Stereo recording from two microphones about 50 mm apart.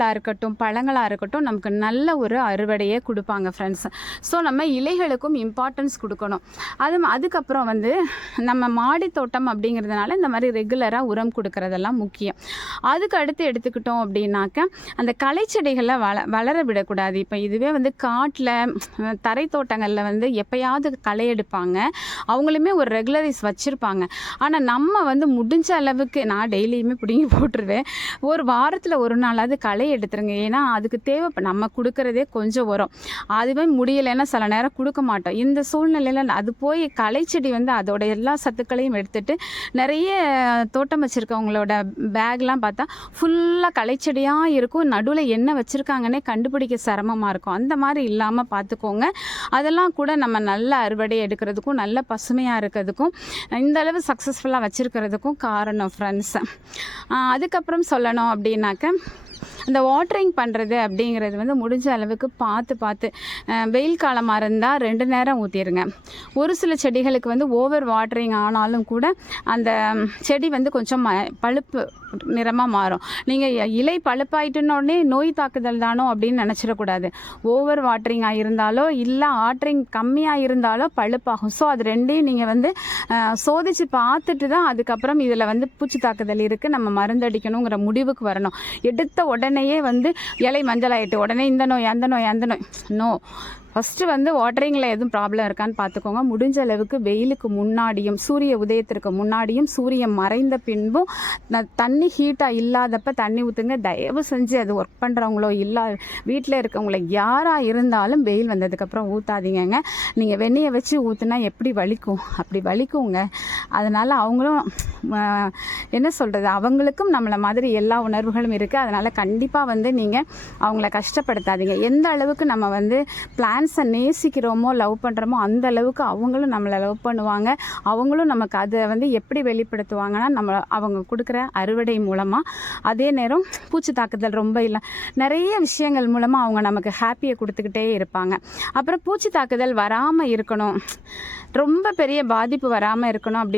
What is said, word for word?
காயாக இருக்கட்டும், பழங்களாக இருக்கட்டும் நமக்கு நல்ல ஒரு அறுவடையை கொடுப்பாங்க ஃப்ரெண்ட்ஸ். ஸோ நம்ம இலைகளுக்கும் இம்பார்ட்டன்ஸ் கொடுக்கணும். அது அதுக்கப்புறம் வந்து நம்ம மாடி தோட்டம் அப்படிங்கிறதுனால இந்த மாதிரி ரெகுலராக உரம் கொடுக்கறதெல்லாம் முக்கியம். அதுக்கு அடுத்து எடுத்துக்கிட்டோம் அப்படின்னாக்க அந்த களைச்செடிகளை வள வளர விடக்கூடாது. இப்போ இதுவே வந்து காட்டில் தரை தோட்டங்களில் வந்து எப்பயாவது களை எடுப்பாங்க, அவங்களுமே ஒரு ரெகுலரைஸ் வச்சுருப்பாங்க. ஆனால் நம்ம வந்து முடிஞ்ச அளவுக்கு நான் டெய்லியுமே பிடிங்கி போட்டுருவேன். ஒரு வாரத்தில் ஒரு நாளாவது களை எடுத்துருங்க. ஏன்னா அதுக்கு தேவை, நம்ம கொடுக்குறதே கொஞ்சம் உரம், அதுவே முடியலைன்னா சில நேரம் கொடுக்க மாட்டோம். இந்த சூழ்நிலையில் அது போய் களைச்செடி வந்து அதோட எல்லா சத்துக்களையும் எடுத்துட்டு நிறைய தோட்டம் வச்சுருக்கவங்களோட பேக்லாம் பார்த்தா ஃபுல்லாக களைச்செடியாக இருக்கும். நடுவில் என்ன வச்சுருக்காங்கன்னே கண்டுபிடிக்க சிரமமாக இருக்கும். அந்த மாதிரி இல்லாமல் பார்த்துக்கோங்க. அதெல்லாம் கூட நம்ம நல்ல அறுவடை எடுக்கிறதுக்கும் நல்ல பசுமையாக இருக்கிறதுக்கும் இந்த அளவு சக்ஸஸ்ஃபுல்லாக வச்சுருக்கிறதுக்கும் காரணம் ஃப்ரெண்ட்ஸ். அதுக்கப்புறம் சொல்லணும் அப்படின்னாக்க அந்த வாட்டரிங் பண்ணுறது அப்படிங்கிறது வந்து முடிஞ்ச அளவுக்கு பார்த்து பார்த்து வெயில் காலமாக இருந்தால் ரெண்டு நேரம் ஊற்றிடுங்க. ஒரு சில செடிகளுக்கு வந்து ஓவர் வாட்டரிங் ஆனாலும் கூட அந்த செடி வந்து கொஞ்சம் பழுப்பு நிறமாக மாறும். நீங்கள் இலை பழுப்பாயிட்டுன்னொடனே நோய் தாக்குதல் தானோ அப்படின்னு நினச்சிடக்கூடாது. ஓவர் வாட்டரிங்காக இருந்தாலோ இல்லை வாட்டரிங் கம்மியாக இருந்தாலோ பழுப்பாகும். ஸோ அது ரெண்டையும் நீங்கள் வந்து சோதித்து பார்த்துட்டு தான் அதுக்கப்புறம் இதில் வந்து பூச்சி தாக்குதல் இருக்குது, நம்ம மருந்தடிக்கணுங்கிற முடிவுக்கு வரணும். எடுத்த உடனேயே வந்து இலை மஞ்சள் ஆகிட்டு உடனே இந்த நோய் அந்த நோய் அந்த நோய் நோ. ஃபஸ்ட்டு வந்து வாட்டரிங்கில் எதுவும் ப்ராப்ளம் இருக்கான்னு பார்த்துக்கோங்க. முடிஞ்ச அளவுக்கு வெயிலுக்கு முன்னாடியும் சூரிய உதயத்திற்கு முன்னாடியும் சூரியன் மறைந்த பின்பும் தண்ணி ஹீட்டாக இல்லாதப்ப தண்ணி ஊற்றுங்க. தயவு செஞ்சு அது ஒர்க் பண்ணுறவங்களோ இல்லை வீட்டில் இருக்கவங்களோ யாராக இருந்தாலும் வெயில் வந்ததுக்கப்புறம் ஊற்றாதீங்கங்க. நீங்கள் வெந்நியை வச்சு ஊற்றுனா எப்படி வலிக்கும், அப்படி வலிக்குங்க. அதனால் அவங்களும் என்ன சொல்கிறது, அவங்களுக்கும் நம்மளை மாதிரி எல்லா உணர்வுகளும் இருக்குது. அதனால் கண்டிப்பாக வந்து நீங்கள் அவங்கள கஷ்டப்படுத்தாதீங்க. எந்த அளவுக்கு நம்ம வந்து பிளான் நேசிக்கிறோமோ லவ் பண்ணுறோமோ அந்த அளவுக்கு அவங்களும் நம்மளை லவ் பண்ணுவாங்க. அவங்களும் நமக்கு அதை வந்து எப்படி வெளிப்படுத்துவாங்கன்னா நம்ம அவங்க கொடுக்குற அறுவடை மூலமாக. அதே நேரம் பூச்சி தாக்குதல் ரொம்ப இல்லை, நிறைய விஷயங்கள் மூலமாக அவங்க நமக்கு ஹாப்பியை கொடுத்துக்கிட்டே இருப்பாங்க. அப்புறம் பூச்சி தாக்குதல் வராமல் இருக்கணும், ரொம்ப பெரிய பாதிப்பு வராமல் இருக்கணும் அப்படி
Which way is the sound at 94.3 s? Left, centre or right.
Left.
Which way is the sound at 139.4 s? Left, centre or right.
Centre.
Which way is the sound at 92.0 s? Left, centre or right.
Left.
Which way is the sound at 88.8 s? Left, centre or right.
Left.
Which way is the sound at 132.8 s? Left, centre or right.
Left.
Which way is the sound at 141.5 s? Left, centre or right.
Left.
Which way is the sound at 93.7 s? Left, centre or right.
Left.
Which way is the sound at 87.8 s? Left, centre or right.
Centre.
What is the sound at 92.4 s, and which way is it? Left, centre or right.
Speech, centre.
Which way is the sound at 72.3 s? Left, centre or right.
Centre.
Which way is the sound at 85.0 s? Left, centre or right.
Left.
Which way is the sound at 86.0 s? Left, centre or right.
Left.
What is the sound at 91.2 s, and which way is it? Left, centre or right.
Speech, left.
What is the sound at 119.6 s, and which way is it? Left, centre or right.
A woman's voice, left.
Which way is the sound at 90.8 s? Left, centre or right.
Left.